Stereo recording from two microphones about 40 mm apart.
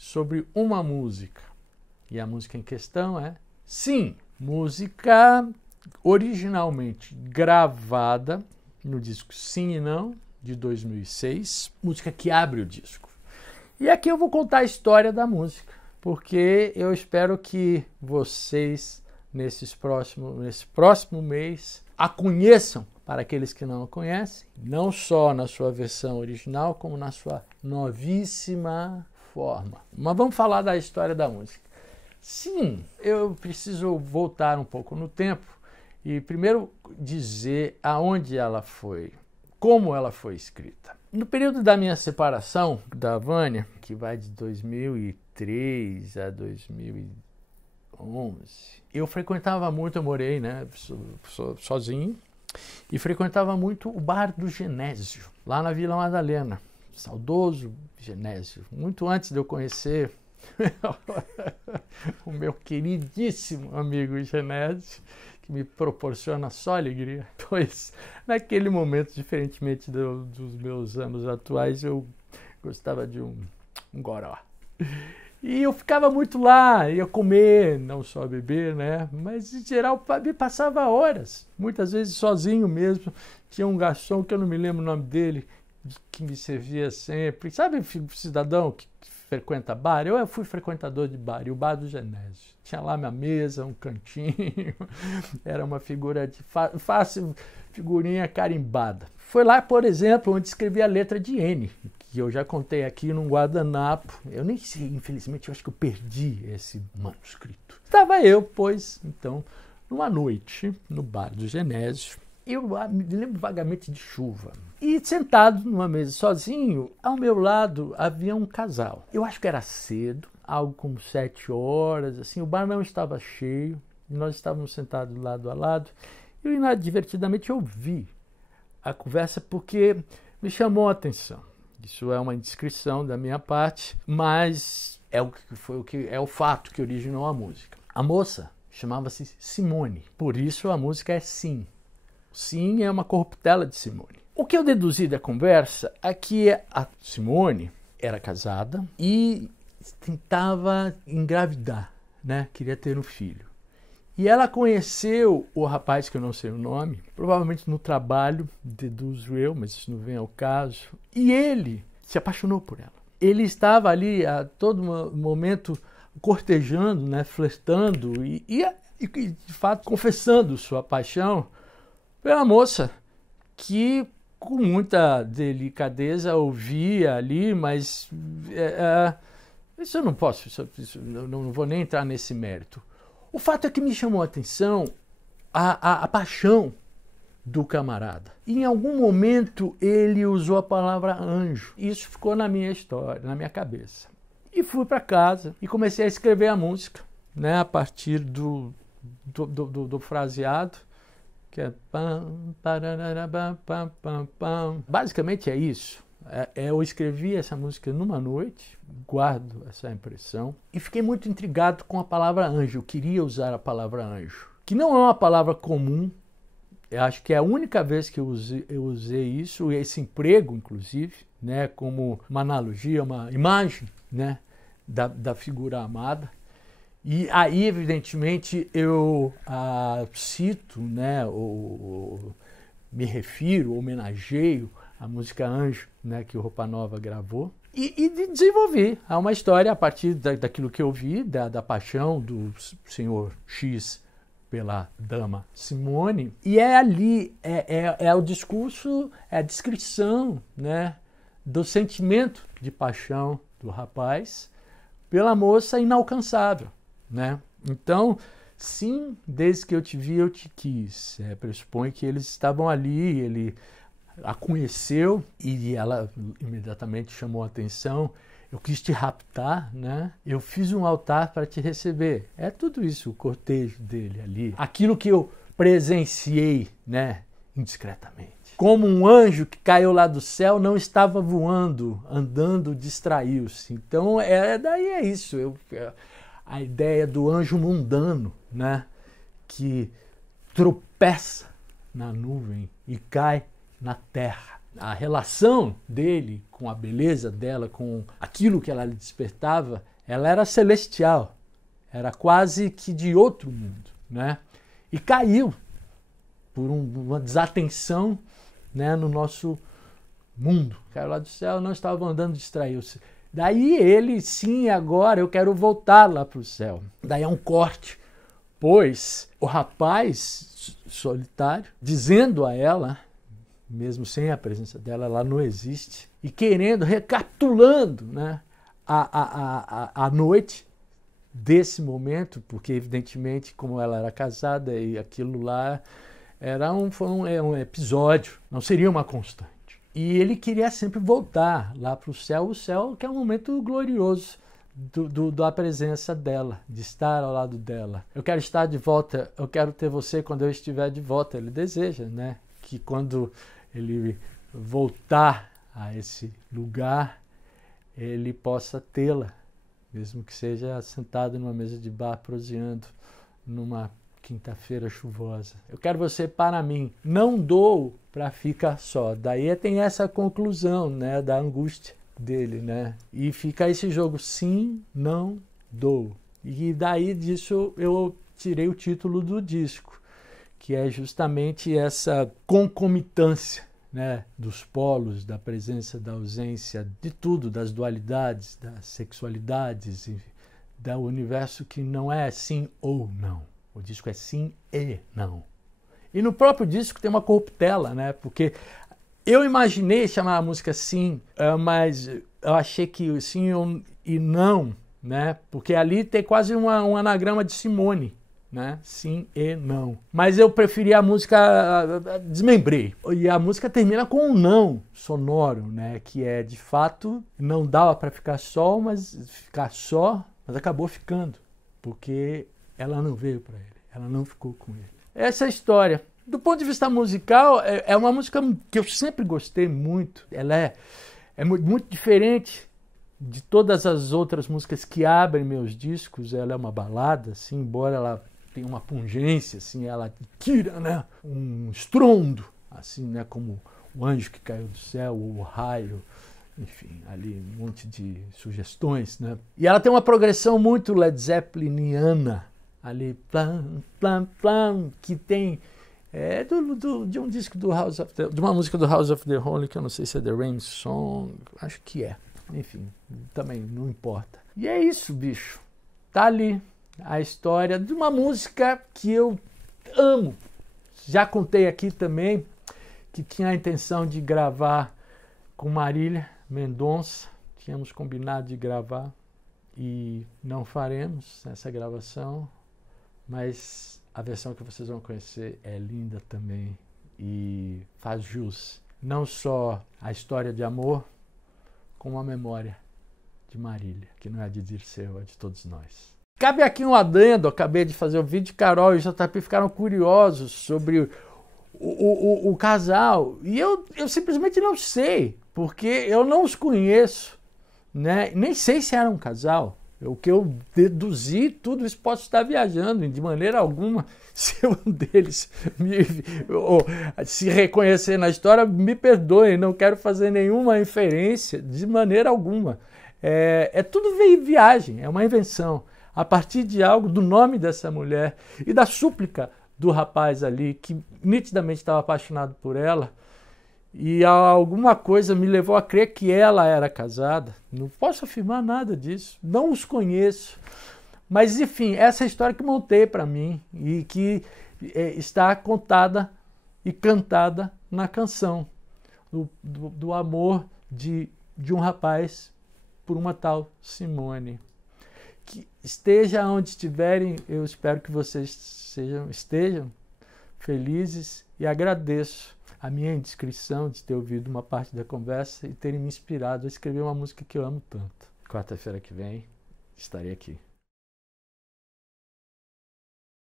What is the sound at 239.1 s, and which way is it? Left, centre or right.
Speech, centre.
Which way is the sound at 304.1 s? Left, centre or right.
Left.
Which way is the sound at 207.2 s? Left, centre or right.
Left.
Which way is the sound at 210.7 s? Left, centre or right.
Centre.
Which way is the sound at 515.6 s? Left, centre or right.
Centre.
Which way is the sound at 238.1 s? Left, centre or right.
Left.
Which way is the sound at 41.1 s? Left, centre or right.
Left.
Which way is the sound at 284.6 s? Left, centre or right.
Left.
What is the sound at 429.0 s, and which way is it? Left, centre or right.
Speech, centre.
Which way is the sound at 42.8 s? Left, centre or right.
Left.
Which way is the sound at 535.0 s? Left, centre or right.
Left.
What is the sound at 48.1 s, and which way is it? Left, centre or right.
Speech, left.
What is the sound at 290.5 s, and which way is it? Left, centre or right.
Speech, left.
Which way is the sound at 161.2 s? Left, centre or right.
Left.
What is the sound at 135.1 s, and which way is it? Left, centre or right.
Speech, centre.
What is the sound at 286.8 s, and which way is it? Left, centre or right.
Speech, centre.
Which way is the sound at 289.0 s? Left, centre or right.
Left.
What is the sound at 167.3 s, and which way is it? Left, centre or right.
Speech, centre.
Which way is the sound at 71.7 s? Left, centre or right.
Left.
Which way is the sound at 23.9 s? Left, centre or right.
Left.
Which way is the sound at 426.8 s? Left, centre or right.
Centre.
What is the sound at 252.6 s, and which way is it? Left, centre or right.
Speech, left.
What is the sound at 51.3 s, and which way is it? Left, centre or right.
Speech, centre.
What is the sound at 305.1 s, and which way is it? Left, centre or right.
Speech, centre.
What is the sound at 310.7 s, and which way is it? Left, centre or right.
Speech, left.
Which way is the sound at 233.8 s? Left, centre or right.
Centre.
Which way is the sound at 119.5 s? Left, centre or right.
Left.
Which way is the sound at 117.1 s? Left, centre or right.
Centre.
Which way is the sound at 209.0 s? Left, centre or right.
Left.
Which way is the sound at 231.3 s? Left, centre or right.
Left.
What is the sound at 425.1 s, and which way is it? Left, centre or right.
Speech, left.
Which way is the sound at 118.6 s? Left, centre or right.
Left.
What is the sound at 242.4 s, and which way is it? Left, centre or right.
Speech, centre.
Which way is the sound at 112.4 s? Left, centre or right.
Centre.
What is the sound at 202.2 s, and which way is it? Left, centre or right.
Mantra, left.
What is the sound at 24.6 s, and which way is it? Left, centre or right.
Speech, centre.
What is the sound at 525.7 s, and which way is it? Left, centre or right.
Speech, centre.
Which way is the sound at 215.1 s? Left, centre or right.
Left.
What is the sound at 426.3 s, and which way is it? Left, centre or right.
Speech, centre.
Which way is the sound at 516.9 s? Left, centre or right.
Centre.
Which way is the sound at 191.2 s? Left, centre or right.
Left.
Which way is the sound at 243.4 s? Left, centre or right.
Centre.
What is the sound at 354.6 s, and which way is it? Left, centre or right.
Speech, centre.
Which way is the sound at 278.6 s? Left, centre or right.
Centre.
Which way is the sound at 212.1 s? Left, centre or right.
Left.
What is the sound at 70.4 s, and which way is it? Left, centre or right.
Speech, left.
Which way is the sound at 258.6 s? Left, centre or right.
Left.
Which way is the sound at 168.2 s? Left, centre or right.
Centre.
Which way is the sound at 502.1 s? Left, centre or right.
Centre.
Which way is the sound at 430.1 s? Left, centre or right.
Centre.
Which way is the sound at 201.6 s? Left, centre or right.
Centre.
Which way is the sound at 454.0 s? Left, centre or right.
Left.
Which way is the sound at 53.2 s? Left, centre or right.
Left.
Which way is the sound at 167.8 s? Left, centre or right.
Left.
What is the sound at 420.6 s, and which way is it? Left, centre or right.
Speech, centre.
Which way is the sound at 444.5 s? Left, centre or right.
Left.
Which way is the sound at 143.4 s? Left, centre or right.
Left.